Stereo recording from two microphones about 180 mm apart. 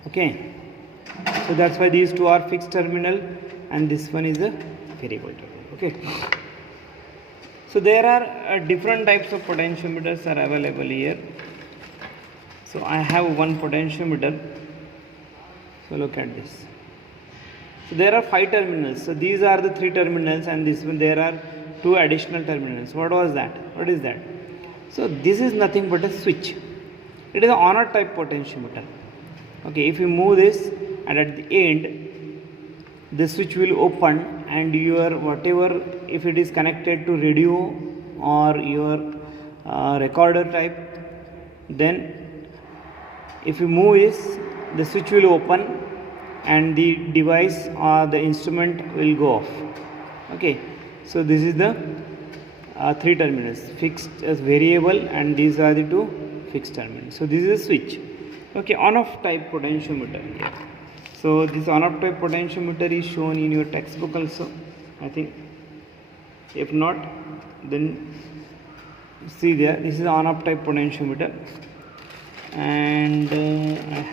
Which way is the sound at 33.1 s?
30° right (ahead or behind).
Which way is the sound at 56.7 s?
35° right (ahead or behind).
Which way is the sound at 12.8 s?
45° right (ahead or behind).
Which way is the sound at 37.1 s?
30° right (ahead or behind).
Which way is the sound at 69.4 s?
30° right (ahead or behind).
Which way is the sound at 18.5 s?
30° right (ahead or behind).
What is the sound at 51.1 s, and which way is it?
Music, 35° right (ahead or behind).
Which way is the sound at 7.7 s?
35° right (ahead or behind).